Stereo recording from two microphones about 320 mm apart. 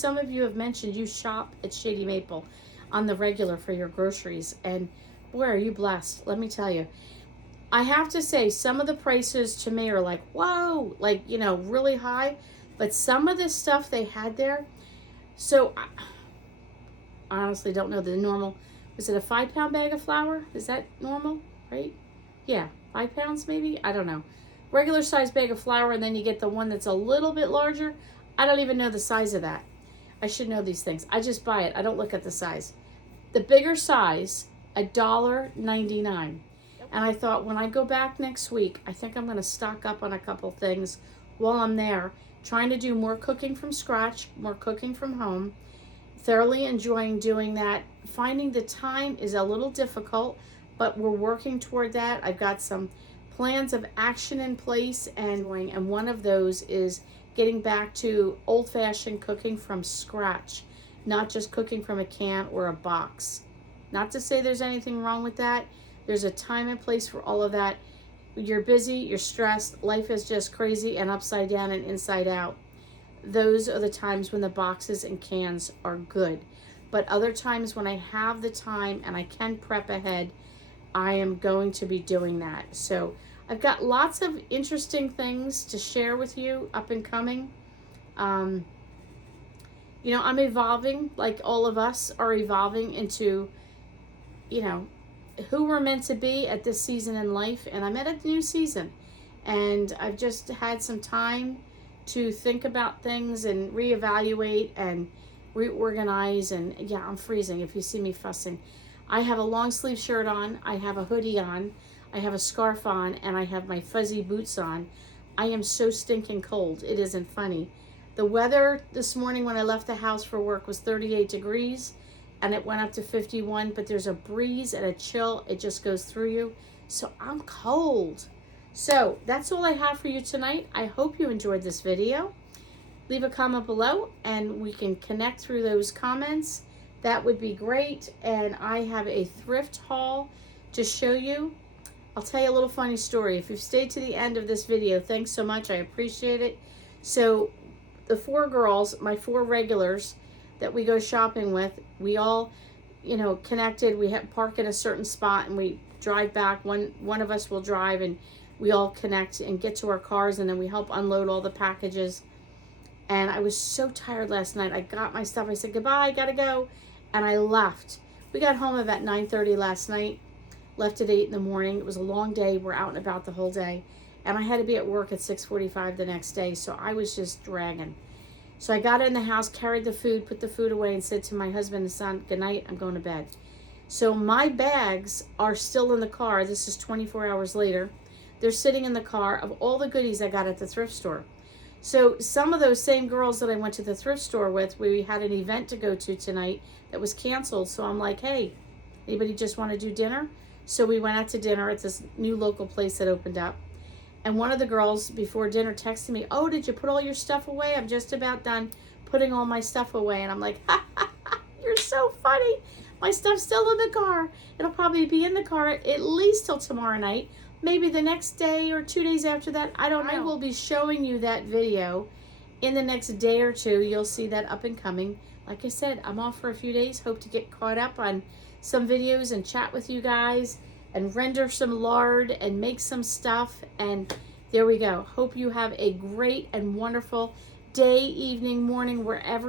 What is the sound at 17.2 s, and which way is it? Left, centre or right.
A woman's voice, centre.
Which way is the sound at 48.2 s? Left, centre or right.
Centre.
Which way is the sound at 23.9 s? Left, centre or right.
Centre.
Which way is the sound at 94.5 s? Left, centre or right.
Centre.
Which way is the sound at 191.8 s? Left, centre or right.
Centre.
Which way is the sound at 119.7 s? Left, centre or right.
Centre.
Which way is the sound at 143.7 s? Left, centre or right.
Centre.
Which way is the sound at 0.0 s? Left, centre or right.
Centre.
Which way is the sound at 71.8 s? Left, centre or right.
Centre.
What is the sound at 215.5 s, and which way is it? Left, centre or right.
A woman's voice, centre.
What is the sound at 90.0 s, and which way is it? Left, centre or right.
A woman's voice, centre.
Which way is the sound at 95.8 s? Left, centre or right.
Centre.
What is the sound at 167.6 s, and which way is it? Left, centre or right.
A woman's voice, centre.